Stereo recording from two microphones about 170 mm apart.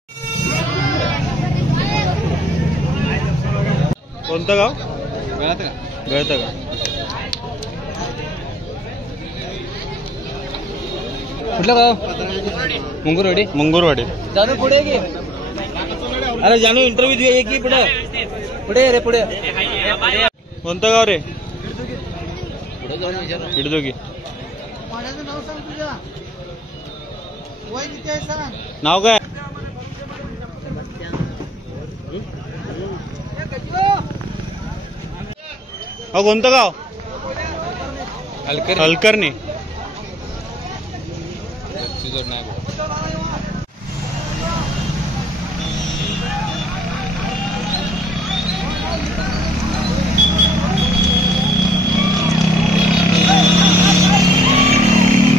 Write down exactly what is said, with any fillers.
कोणतं गाव? गळतं का? गळतं का? कुठलं गाव? मुंगुरवाडी. मुंगुरवाडी. जानू पुढे घे. अरे जानू इंटरव्ह्यू दे एक की पुढे पुढे रे पुढे. कोणतं गाव रे? इडदोगी. नाव काय? अहो कोणतं गाव? हलकर्णी.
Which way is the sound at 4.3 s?
5° left (ahead or behind).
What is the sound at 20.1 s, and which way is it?
Speech, 5° left (ahead or behind).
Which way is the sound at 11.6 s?
70° left (ahead or behind).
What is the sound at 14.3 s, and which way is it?
Speech, 40° right (ahead or behind).